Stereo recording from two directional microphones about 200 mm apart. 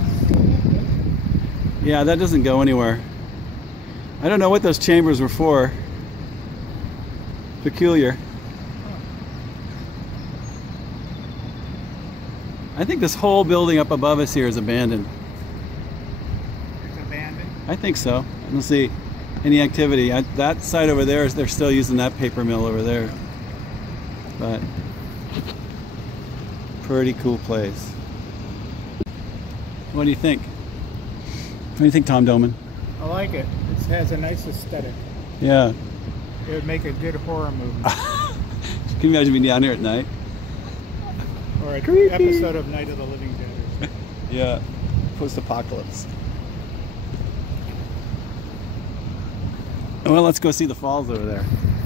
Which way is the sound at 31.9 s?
45° left (ahead or behind).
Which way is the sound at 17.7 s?
10° left (ahead or behind).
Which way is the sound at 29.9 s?
35° left (ahead or behind).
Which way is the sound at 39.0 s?
30° left (ahead or behind).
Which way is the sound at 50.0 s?
50° left (ahead or behind).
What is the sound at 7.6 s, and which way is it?
Speech, 5° right (ahead or behind).